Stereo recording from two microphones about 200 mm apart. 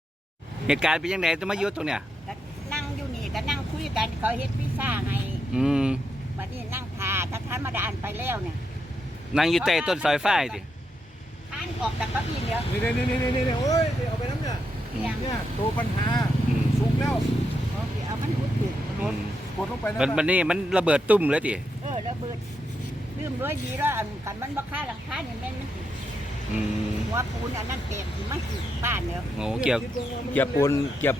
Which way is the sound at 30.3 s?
10° left (ahead or behind).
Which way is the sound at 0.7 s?
5° right (ahead or behind).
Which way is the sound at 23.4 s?
10° right (ahead or behind).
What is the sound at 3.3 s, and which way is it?
Speech, centre (ahead or behind).